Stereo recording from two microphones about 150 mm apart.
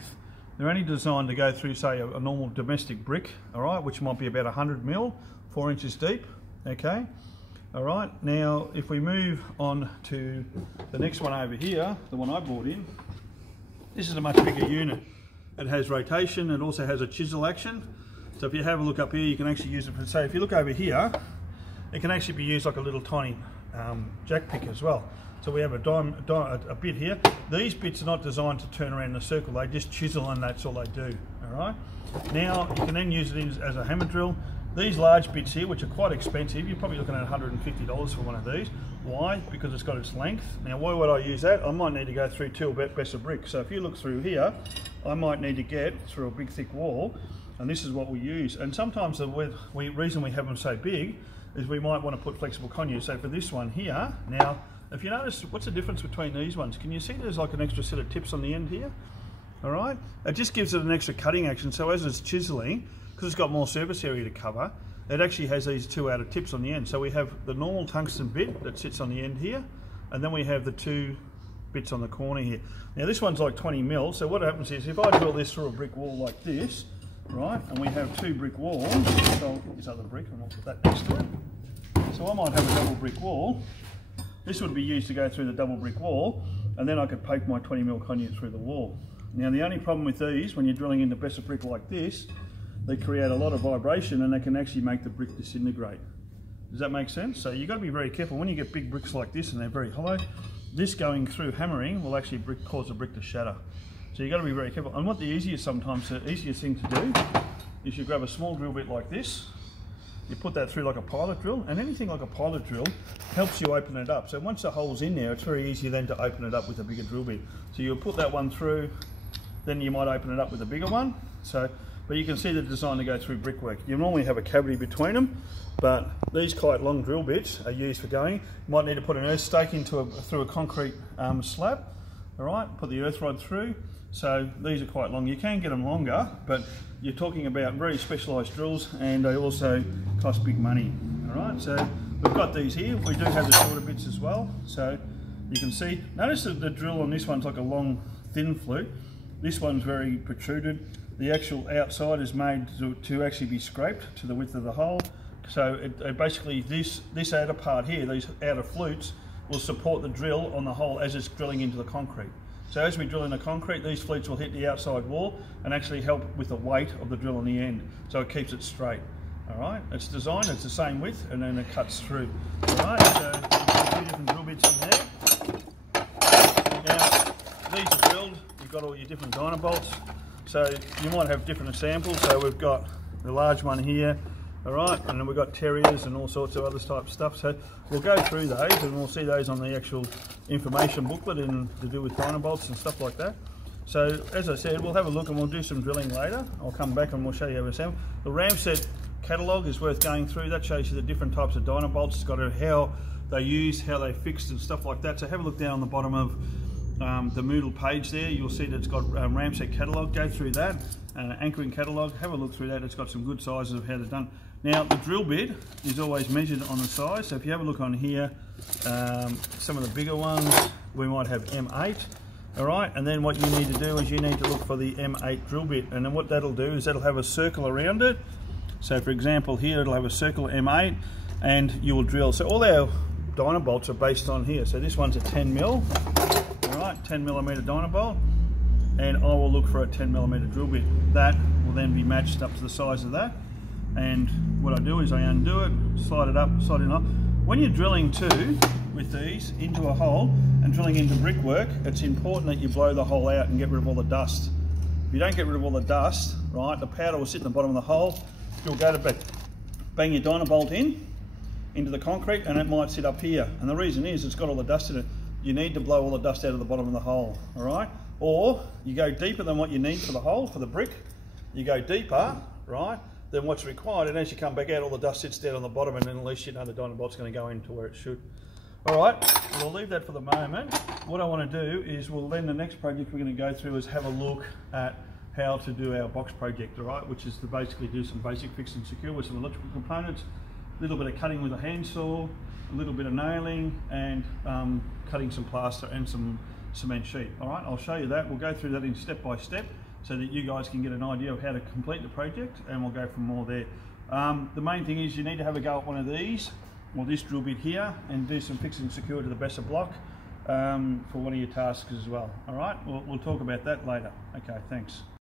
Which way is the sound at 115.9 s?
15° left (ahead or behind).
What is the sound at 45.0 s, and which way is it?
A man's voice, centre (ahead or behind).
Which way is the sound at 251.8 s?
5° right (ahead or behind).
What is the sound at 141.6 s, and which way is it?
A man's voice, 10° left (ahead or behind).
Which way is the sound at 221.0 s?
20° left (ahead or behind).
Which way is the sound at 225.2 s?
15° left (ahead or behind).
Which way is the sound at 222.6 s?
5° left (ahead or behind).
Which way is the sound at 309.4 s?
Centre (ahead or behind).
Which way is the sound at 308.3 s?
20° left (ahead or behind).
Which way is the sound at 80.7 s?
Centre (ahead or behind).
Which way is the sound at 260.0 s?
5° right (ahead or behind).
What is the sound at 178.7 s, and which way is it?
A man's voice, 5° left (ahead or behind).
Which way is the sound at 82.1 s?
5° left (ahead or behind).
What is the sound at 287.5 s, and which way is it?
A man's voice, 5° left (ahead or behind).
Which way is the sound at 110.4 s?
20° left (ahead or behind).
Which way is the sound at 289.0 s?
10° left (ahead or behind).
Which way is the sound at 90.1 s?
5° left (ahead or behind).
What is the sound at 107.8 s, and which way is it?
Speech, 10° left (ahead or behind).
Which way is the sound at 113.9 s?
25° left (ahead or behind).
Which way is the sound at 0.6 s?
10° left (ahead or behind).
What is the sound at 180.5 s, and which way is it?
A man's voice, 5° left (ahead or behind).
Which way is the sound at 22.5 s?
10° left (ahead or behind).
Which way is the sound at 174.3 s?
5° left (ahead or behind).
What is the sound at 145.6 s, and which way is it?
A man's voice, 5° left (ahead or behind).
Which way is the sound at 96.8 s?
5° left (ahead or behind).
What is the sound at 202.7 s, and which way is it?
A man's voice, 5° left (ahead or behind).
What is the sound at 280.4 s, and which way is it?
Cutlery, 5° left (ahead or behind).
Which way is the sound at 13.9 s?
10° left (ahead or behind).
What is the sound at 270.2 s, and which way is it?
A man's voice, 10° right (ahead or behind).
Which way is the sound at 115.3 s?
30° left (ahead or behind).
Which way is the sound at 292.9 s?
10° left (ahead or behind).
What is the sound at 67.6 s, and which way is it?
Speech, 20° left (ahead or behind).